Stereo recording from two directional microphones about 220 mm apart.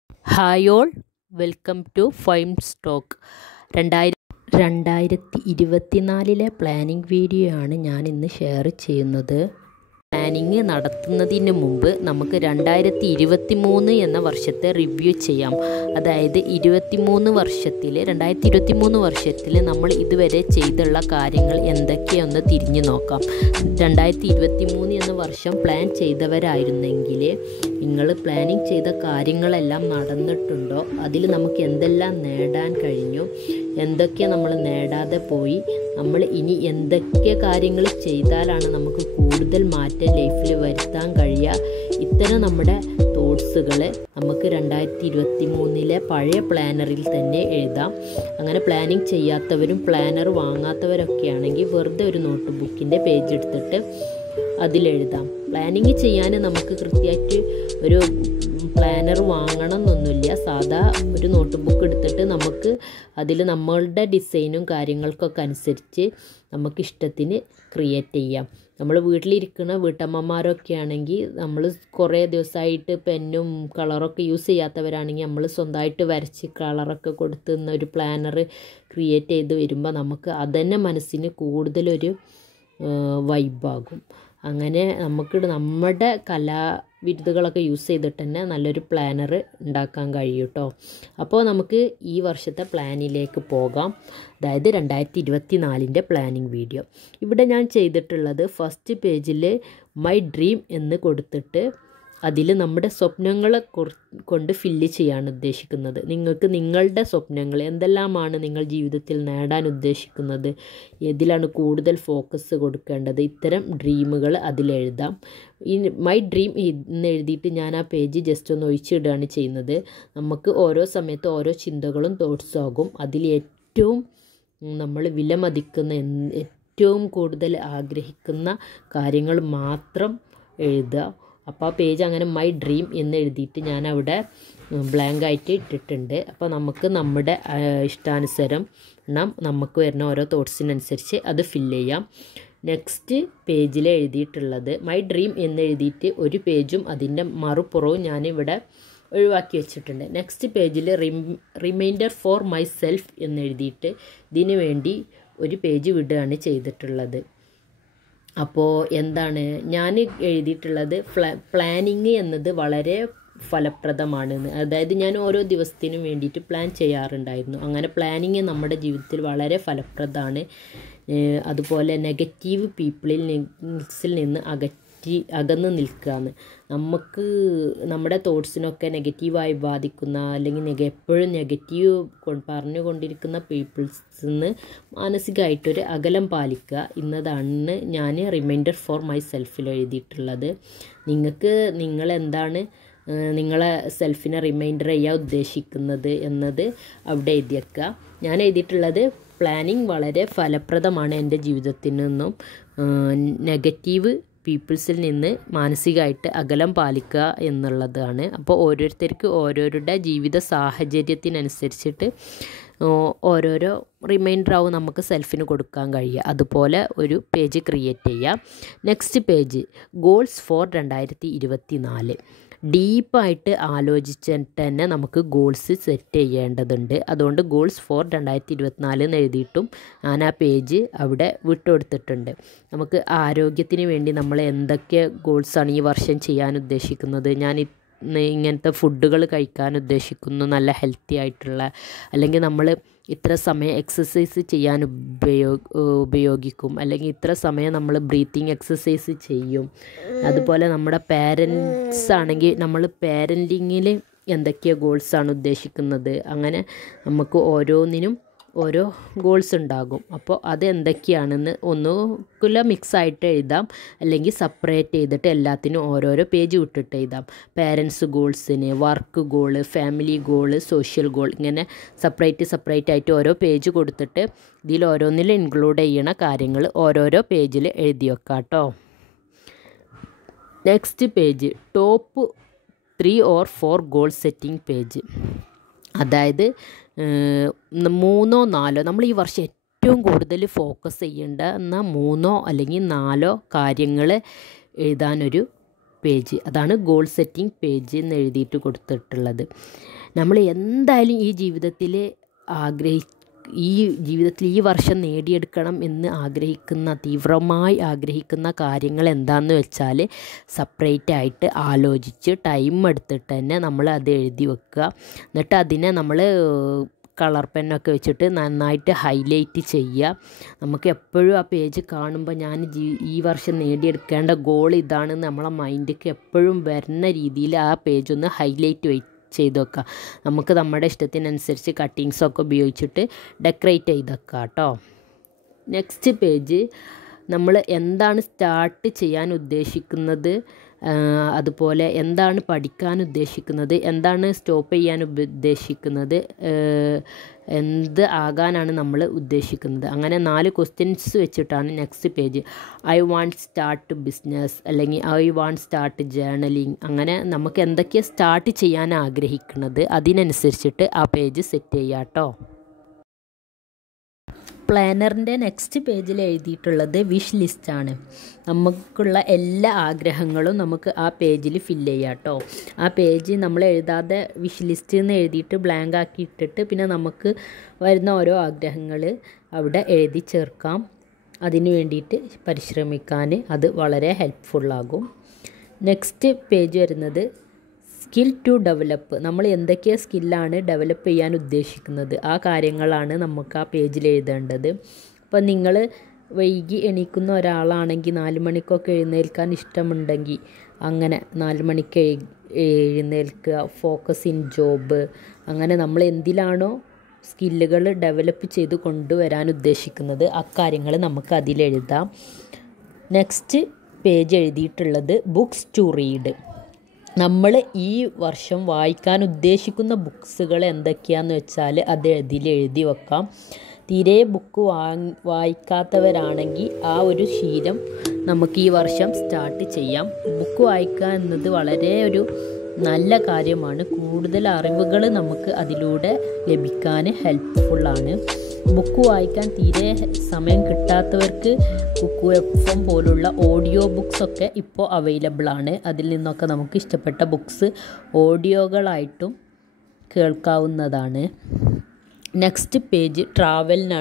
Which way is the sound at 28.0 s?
35° left (ahead or behind).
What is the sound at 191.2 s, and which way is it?
Speech, 30° left (ahead or behind).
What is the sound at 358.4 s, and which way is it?
Speech, 45° left (ahead or behind).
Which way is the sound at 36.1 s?
30° left (ahead or behind).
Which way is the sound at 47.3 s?
30° left (ahead or behind).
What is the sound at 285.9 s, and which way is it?
Speech, 45° left (ahead or behind).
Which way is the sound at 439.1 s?
25° left (ahead or behind).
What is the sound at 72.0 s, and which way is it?
Speech, 25° left (ahead or behind).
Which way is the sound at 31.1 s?
30° left (ahead or behind).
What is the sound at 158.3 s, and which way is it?
Speech, 35° left (ahead or behind).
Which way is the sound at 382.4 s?
35° left (ahead or behind).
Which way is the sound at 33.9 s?
30° left (ahead or behind).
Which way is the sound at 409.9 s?
25° left (ahead or behind).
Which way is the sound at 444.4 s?
30° left (ahead or behind).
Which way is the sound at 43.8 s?
30° left (ahead or behind).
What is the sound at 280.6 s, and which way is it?
Speech, 50° left (ahead or behind).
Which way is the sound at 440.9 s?
25° left (ahead or behind).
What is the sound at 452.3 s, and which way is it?
Speech, 30° left (ahead or behind).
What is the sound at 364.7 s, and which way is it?
A woman's voice, 45° left (ahead or behind).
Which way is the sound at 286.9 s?
45° left (ahead or behind).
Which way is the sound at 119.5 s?
25° left (ahead or behind).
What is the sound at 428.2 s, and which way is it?
A woman's voice, 40° left (ahead or behind).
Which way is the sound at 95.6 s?
35° left (ahead or behind).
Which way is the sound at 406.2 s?
40° left (ahead or behind).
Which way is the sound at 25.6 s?
30° left (ahead or behind).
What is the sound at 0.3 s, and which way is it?
A woman's voice, 45° left (ahead or behind).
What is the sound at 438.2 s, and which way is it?
Speech, centre (ahead or behind).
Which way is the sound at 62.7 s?
25° left (ahead or behind).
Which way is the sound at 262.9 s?
40° left (ahead or behind).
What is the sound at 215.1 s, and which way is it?
Speech, 45° left (ahead or behind).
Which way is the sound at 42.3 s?
30° left (ahead or behind).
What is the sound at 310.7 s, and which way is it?
Speech, 50° left (ahead or behind).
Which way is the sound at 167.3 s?
30° left (ahead or behind).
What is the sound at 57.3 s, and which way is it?
Speech, centre (ahead or behind).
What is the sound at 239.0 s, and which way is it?
Speech, 40° left (ahead or behind).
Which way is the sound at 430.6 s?
30° left (ahead or behind).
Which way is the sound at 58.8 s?
30° left (ahead or behind).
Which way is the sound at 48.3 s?
30° left (ahead or behind).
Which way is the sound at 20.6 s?
50° left (ahead or behind).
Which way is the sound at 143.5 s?
30° left (ahead or behind).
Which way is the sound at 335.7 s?
40° left (ahead or behind).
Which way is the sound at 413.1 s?
30° left (ahead or behind).